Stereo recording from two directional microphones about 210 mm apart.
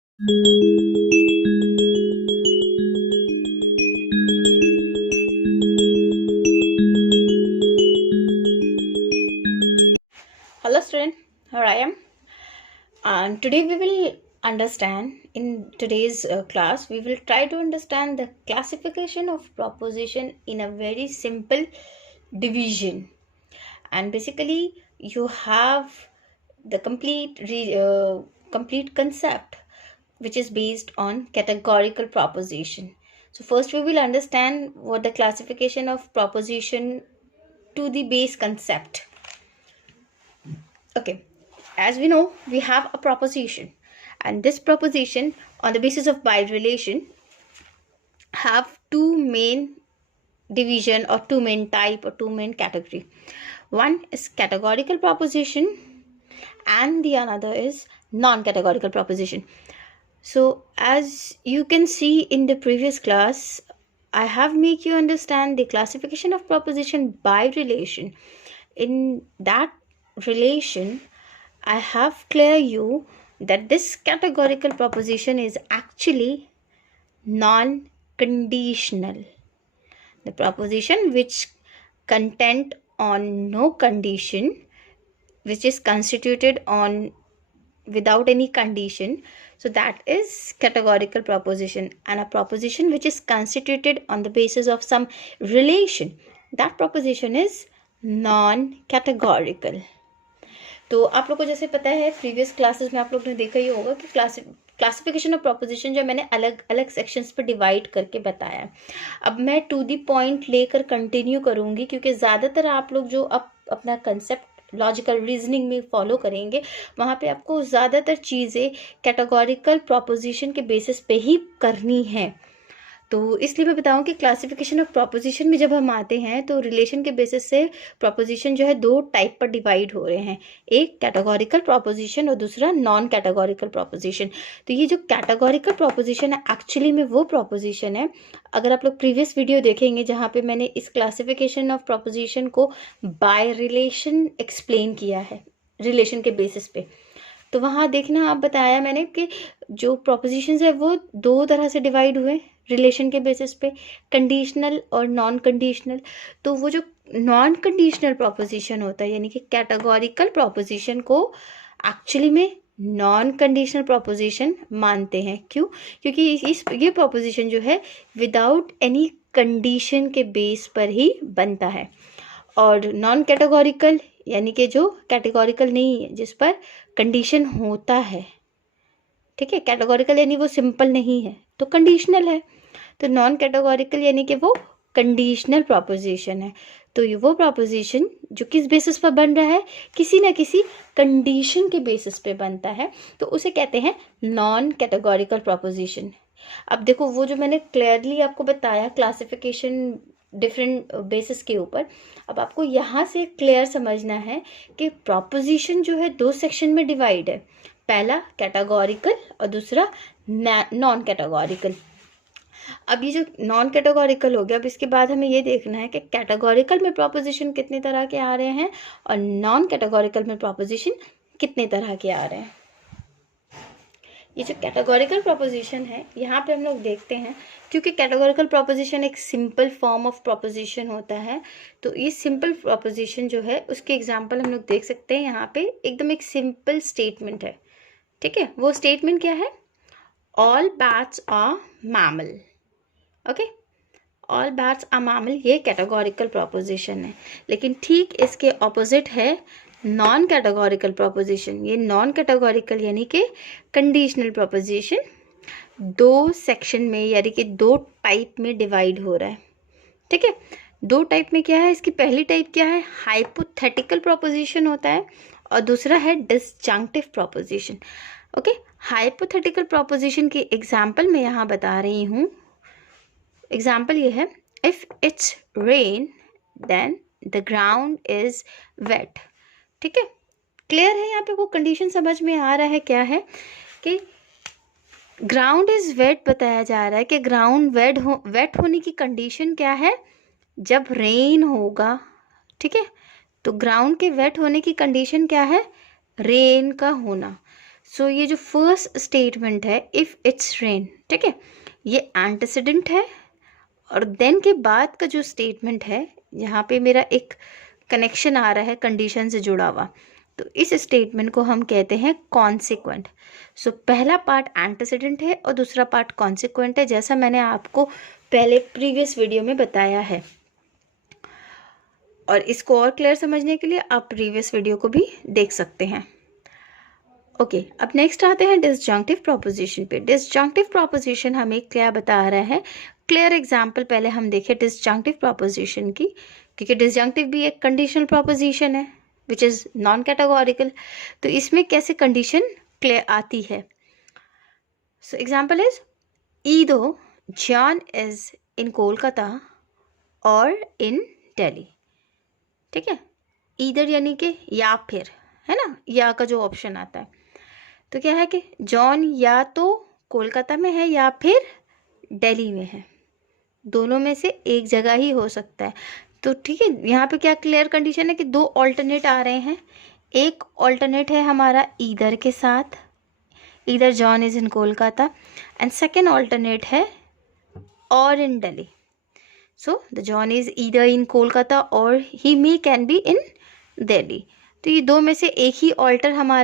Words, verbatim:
Hello student, here I am, and today we will understand, in today's uh, class we will try to understand the classification of proposition in a very simple division. And basically you have the complete re, uh, complete concept which is based on categorical proposition. So first we will understand what the classification of proposition to the base concept. Okay, as we know, we have a proposition, and this proposition on the basis of by relation have two main division or two main type or two main category. One is categorical proposition and the another is non-categorical proposition. So as you can see in the previous class, I have make you understand the classification of proposition by relation. In that relation, I have clear you that this categorical proposition is actually non-conditional. The proposition which content on no condition, which is constituted on without any condition, so that is categorical proposition. And a proposition which is constituted on the basis of some relation, that proposition is non-categorical. तो आप लोग को जैसे पता है previous classes में आप लोग ने देखा ही होगा कि क्लास क्लासिफिकेशन ऑफ प्रोपोजिशन जो मैंने अलग अलग सेक्शंस पर डिवाइड करके बताया। अब मैं टू दी पॉइंट लेकर कंटिन्यू करूंगी, क्योंकि ज़्यादातर आप लोग जो अब अपना कंसेप्ट लॉजिकल रीजनिंग में फॉलो करेंगे वहाँ पे आपको ज़्यादातर चीज़ें कैटेगोरिकल प्रोपोजिशन के बेसिस पे ही करनी है। तो इसलिए मैं बताऊं कि क्लासिफिकेशन ऑफ प्रोपोजिशन में जब हम आते हैं तो रिलेशन के बेसिस से प्रोपोजिशन जो है दो टाइप पर डिवाइड हो रहे हैं, एक कैटेगोरिकल प्रोपोजिशन और दूसरा नॉन कैटेगोरिकल प्रोपोजिशन। तो ये जो कैटेगोरिकल प्रोपोजिशन है एक्चुअली में वो प्रोपोजिशन है, अगर आप लोग प्रीवियस वीडियो देखेंगे जहाँ पे मैंने इस क्लासिफिकेशन ऑफ प्रोपोजिशन को बाय रिलेशन एक्सप्लेन किया है रिलेशन के बेसिस पे, तो वहाँ देखना आप बताया मैंने कि जो प्रोपोजिशंस है वो दो तरह से डिवाइड हुए रिलेशन के बेसिस पे, कंडीशनल और नॉन कंडीशनल। तो वो जो नॉन कंडीशनल प्रोपोजिशन होता है यानी कि कैटेगोरिकल प्रोपोजिशन को एक्चुअली में नॉन कंडीशनल प्रोपोजिशन मानते हैं। क्यों? क्योंकि इस ये प्रोपोजिशन जो है विदाउट एनी कंडीशन के बेस पर ही बनता है, और नॉन कैटेगोरिकल यानी कि जो कैटेगोरिकल नहीं है जिस पर कंडीशन होता है, ठीक है। कैटेगोरिकल यानी वो सिंपल नहीं है तो कंडीशनल है, तो नॉन कैटेगोरिकल यानी कि वो कंडीशनल प्रोपोजिशन है। तो ये वो प्रोपोजिशन जो किस बेसिस पर बन रहा है, किसी ना किसी कंडीशन के बेसिस पे बनता है, तो उसे कहते हैं नॉन कैटेगोरिकल प्रोपोजिशन। अब देखो वो जो मैंने क्लियरली आपको बताया क्लासिफिकेशन डिफरेंट बेसिस के ऊपर, अब आपको यहाँ से क्लियर समझना है कि प्रोपोजिशन जो है दो सेक्शन में डिवाइड है, पहला कैटेगोरिकल और दूसरा नॉन कैटेगोरिकल। अब ये जो नॉन कैटेगोरिकल हो गया, अब इसके बाद हमें ये देखना है कि कैटेगोरिकल में प्रोपोजिशन कितने तरह के आ रहे हैं और नॉन कैटेगोरिकल में प्रोपोजिशन कितने तरह के आ रहे हैं। ये जो कैटेगोरिकल प्रोपोजिशन है, यहाँ पे हम लोग देखते हैं, क्योंकि कैटेगोरिकल प्रोपोजिशन एक सिंपल फॉर्म ऑफ प्रोपोजिशन होता है, तो ये सिंपल प्रोपोजिशन जो है उसके एग्जांपल हम लोग देख सकते हैं। यहाँ पे एकदम एक सिंपल स्टेटमेंट है, ठीक है। वो स्टेटमेंट क्या है? All bats are mammal. Okay, all bats are mammal, ये कैटेगोरिकल प्रोपोजिशन है। लेकिन ठीक इसके ऑपोजिट है नॉन कैटेगोरिकल प्रोपोजिशन। ये नॉन कैटेगोरिकल यानी कि कंडीशनल प्रोपोजिशन दो सेक्शन में यानी कि दो टाइप में डिवाइड हो रहा है, ठीक है। दो टाइप में क्या है? इसकी पहली टाइप क्या है? हाइपोथेटिकल प्रोपोजिशन होता है और दूसरा है डिसजंक्टिव प्रोपोजिशन। ओके, हाइपोथेटिकल प्रोपोजिशन की एग्जाम्पल मैं यहाँ बता रही हूँ। एग्जाम्पल ये है, if it's rain then the ground is wait. ठीक है, क्लियर है? यहाँ पे वो कंडीशन समझ में आ रहा है क्या है कि ग्राउंड इज वेट बताया जा रहा है कि ग्राउंड वेट हो वेट होने की कंडीशन क्या है? जब रेन होगा, ठीक है। तो ग्राउंड के वेट होने की कंडीशन क्या है? रेन का होना। सो so, ये जो फर्स्ट स्टेटमेंट है इफ़ इट्स रेन, ठीक है, ये एंटीसीडेंट है और देन के बाद का जो स्टेटमेंट है, यहाँ पे मेरा एक कनेक्शन आ रहा है कंडीशन से जुड़ा हुआ, तो इस स्टेटमेंट को हम कहते हैं कॉन्सिक्वेंट। सो पहला पार्ट एंटीसीडेंट है और दूसरा पार्ट कॉन्सिक्वेंट है, जैसा मैंने आपको पहले प्रीवियस वीडियो में बताया है। और इसको और क्लियर समझने के लिए आप प्रीवियस वीडियो को भी देख सकते हैं। ओके okay, अब नेक्स्ट आते हैं डिसजंक्टिव प्रोपोजिशन पे। डिसजंक्टिव प्रोपोजिशन हमें क्या बता रहा है? क्लियर एग्जाम्पल पहले हम देखें डिसजंक्टिव प्रोपोजिशन की, क्योंकि डिसजंक्टिव भी एक कंडीशनल प्रोपोजिशन है विच इज़ नॉन कैटेगोरिकल। तो इसमें कैसे कंडीशन क्लियर आती है? So example is ईदो John is in Kolkata और इन दिल्ली। ठीक है, ईदर यानी कि या फिर, है ना, या का जो ऑप्शन आता है, तो क्या है कि जॉन या तो कोलकाता में है या फिर दिल्ली में है, दोनों में से एक जगह ही हो सकता है। तो ठीक है, यहाँ पे क्या क्लियर कंडीशन है कि दो ऑल्टरनेट आ रहे हैं। एक ऑल्टरनेट है हमारा ईदर के साथ, either John is in Kolkata, and second alternate है और इन Delhi. So the John is either in Kolkata और ही मे कैन बी इन दिल्ली। तो ये दो में से एक ही ऑल्टर हमारा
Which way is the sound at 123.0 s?
40° right (ahead or behind).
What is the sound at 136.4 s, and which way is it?
A woman's voice, 30° right (ahead or behind).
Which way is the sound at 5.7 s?
Centre (ahead or behind).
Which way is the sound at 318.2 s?
35° right (ahead or behind).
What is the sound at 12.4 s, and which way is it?
A woman's voice, 25° right (ahead or behind).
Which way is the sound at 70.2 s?
30° right (ahead or behind).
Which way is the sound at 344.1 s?
55° right (ahead or behind).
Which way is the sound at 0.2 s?
Centre (ahead or behind).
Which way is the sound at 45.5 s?
35° right (ahead or behind).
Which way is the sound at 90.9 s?
40° right (ahead or behind).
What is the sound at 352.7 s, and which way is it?
A woman's voice, 55° right (ahead or behind).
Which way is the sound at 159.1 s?
35° right (ahead or behind).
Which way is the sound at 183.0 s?
30° right (ahead or behind).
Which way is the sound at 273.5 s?
50° right (ahead or behind).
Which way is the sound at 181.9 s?
30° right (ahead or behind).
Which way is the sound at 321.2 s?
50° right (ahead or behind).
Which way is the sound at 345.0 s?
55° right (ahead or behind).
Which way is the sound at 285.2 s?
45° right (ahead or behind).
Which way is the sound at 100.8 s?
30° right (ahead or behind).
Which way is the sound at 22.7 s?
25° right (ahead or behind).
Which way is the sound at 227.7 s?
45° right (ahead or behind).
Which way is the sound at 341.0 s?
50° right (ahead or behind).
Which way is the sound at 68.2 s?
30° right (ahead or behind).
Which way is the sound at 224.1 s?
30° right (ahead or behind).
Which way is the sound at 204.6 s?
30° right (ahead or behind).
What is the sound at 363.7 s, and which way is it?
A woman's voice, 45° right (ahead or behind).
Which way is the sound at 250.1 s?
50° right (ahead or behind).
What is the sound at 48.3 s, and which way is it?
A woman's voice, 45° right (ahead or behind).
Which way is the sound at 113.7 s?
20° right (ahead or behind).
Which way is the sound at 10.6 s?
25° right (ahead or behind).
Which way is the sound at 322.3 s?
45° right (ahead or behind).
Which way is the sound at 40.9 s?
35° right (ahead or behind).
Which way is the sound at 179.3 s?
30° right (ahead or behind).